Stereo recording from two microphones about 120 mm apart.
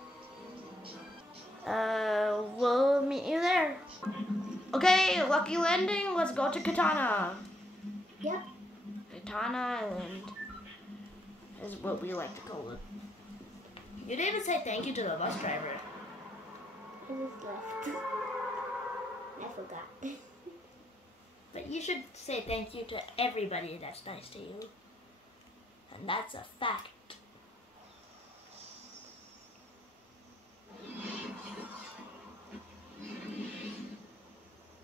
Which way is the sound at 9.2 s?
5° left (ahead or behind).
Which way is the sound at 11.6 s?
15° left (ahead or behind).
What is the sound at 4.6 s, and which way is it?
A woman's voice, 5° left (ahead or behind).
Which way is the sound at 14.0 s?
80° left.